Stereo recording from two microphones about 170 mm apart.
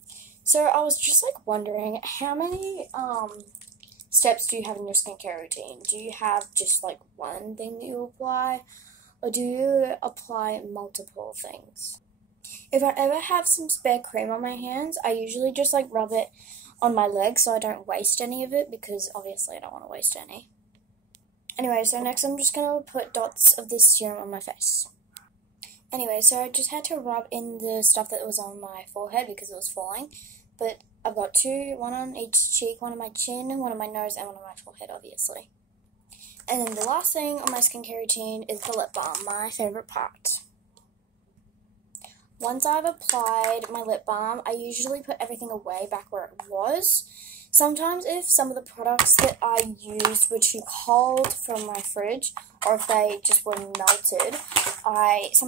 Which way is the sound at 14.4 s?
15° left (ahead or behind).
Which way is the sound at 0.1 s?
50° right (ahead or behind).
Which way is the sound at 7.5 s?
15° left (ahead or behind).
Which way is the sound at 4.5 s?
55° right (ahead or behind).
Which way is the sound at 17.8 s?
10° left (ahead or behind).